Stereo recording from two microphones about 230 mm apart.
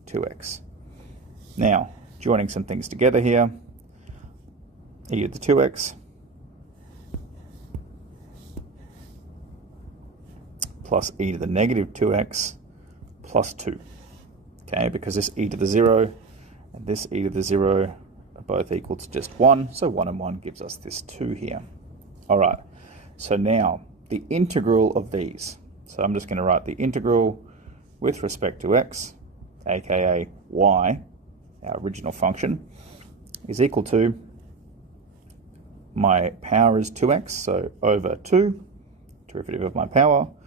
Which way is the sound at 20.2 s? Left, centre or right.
Right.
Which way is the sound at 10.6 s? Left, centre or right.
Right.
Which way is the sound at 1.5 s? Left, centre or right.
Right.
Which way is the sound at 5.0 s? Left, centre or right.
Right.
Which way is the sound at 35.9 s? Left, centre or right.
Right.